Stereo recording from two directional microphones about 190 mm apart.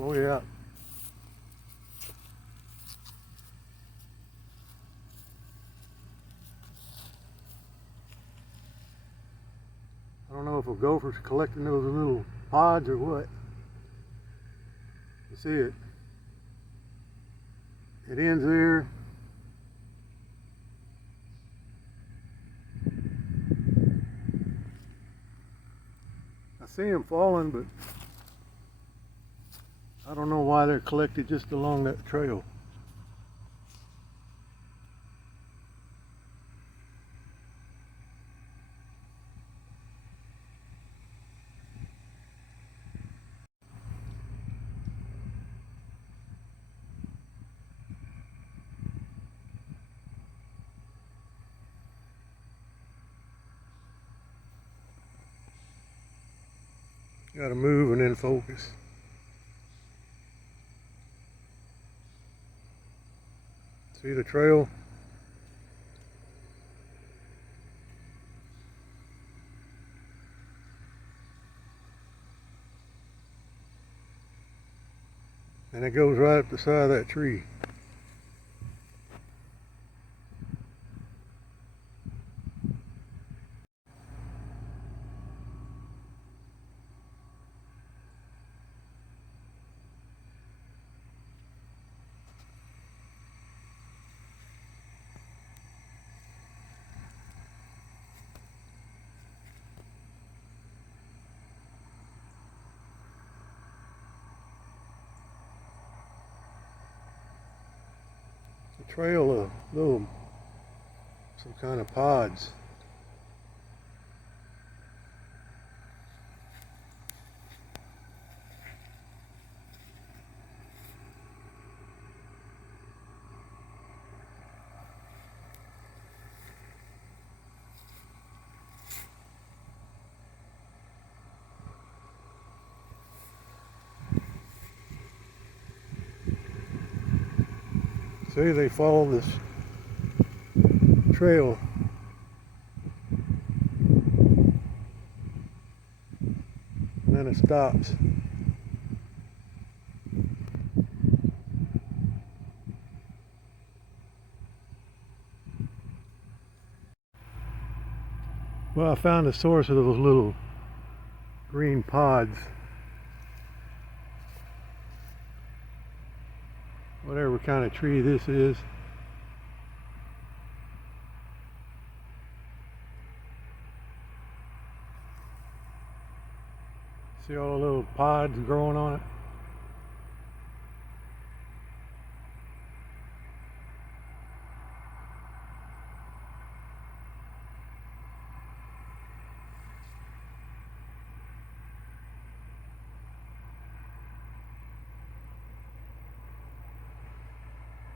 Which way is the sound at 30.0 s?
15° right (ahead or behind).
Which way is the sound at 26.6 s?
15° right (ahead or behind).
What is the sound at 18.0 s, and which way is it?
Speech, 20° right (ahead or behind).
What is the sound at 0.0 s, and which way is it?
Speech, 15° right (ahead or behind).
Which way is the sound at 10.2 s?
20° right (ahead or behind).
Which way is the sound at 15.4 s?
20° right (ahead or behind).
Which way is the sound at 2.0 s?
35° left (ahead or behind).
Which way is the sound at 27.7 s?
10° left (ahead or behind).